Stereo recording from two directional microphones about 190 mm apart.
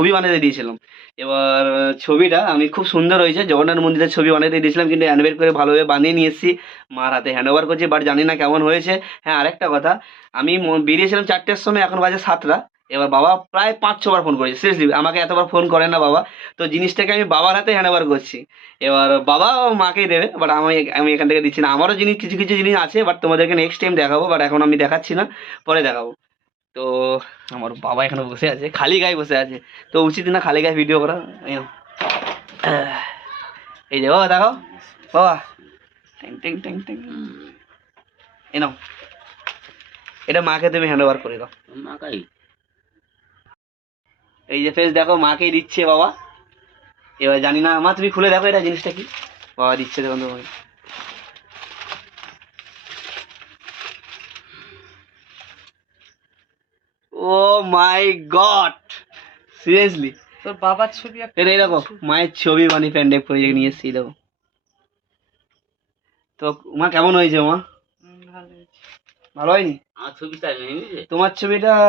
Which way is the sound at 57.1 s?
15° right (ahead or behind).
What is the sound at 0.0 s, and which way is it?
Speech, 10° right (ahead or behind).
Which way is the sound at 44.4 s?
20° right (ahead or behind).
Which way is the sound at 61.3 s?
30° right (ahead or behind).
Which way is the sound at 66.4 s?
15° right (ahead or behind).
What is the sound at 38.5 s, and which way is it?
Speech, 10° right (ahead or behind).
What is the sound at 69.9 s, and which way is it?
Speech, 10° right (ahead or behind).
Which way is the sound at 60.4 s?
25° left (ahead or behind).